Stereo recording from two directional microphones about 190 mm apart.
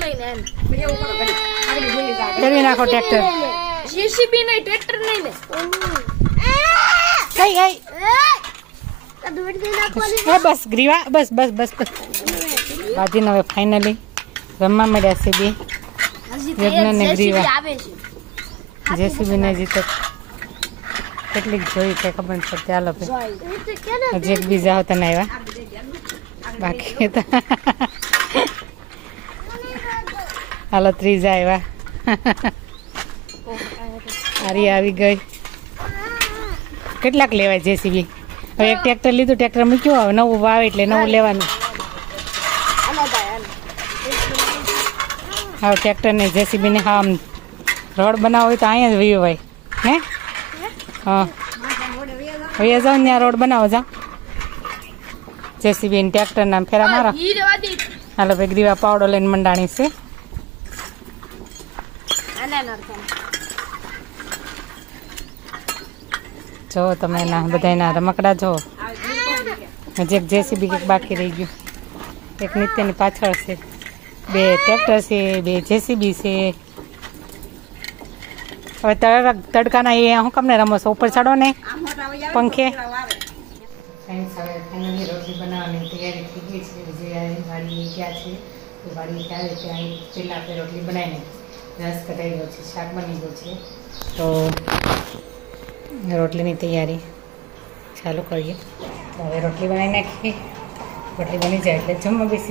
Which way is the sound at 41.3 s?
25° left (ahead or behind).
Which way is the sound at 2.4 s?
Centre (ahead or behind).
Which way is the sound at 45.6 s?
Centre (ahead or behind).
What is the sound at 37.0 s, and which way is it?
Speech, centre (ahead or behind).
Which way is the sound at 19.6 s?
25° left (ahead or behind).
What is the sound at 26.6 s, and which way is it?
Speech, 5° right (ahead or behind).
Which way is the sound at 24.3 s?
10° right (ahead or behind).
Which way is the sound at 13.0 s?
5° right (ahead or behind).